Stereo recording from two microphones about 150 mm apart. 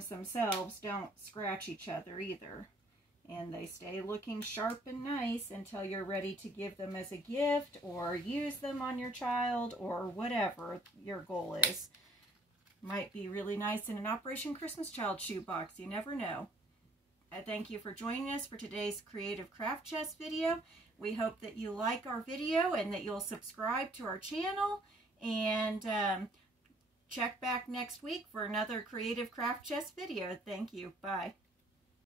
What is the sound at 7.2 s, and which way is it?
Speech, 20° left (ahead or behind).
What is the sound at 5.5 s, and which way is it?
Speech, 20° left (ahead or behind).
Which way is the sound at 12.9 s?
10° left (ahead or behind).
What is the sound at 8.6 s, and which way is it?
Speech, 5° left (ahead or behind).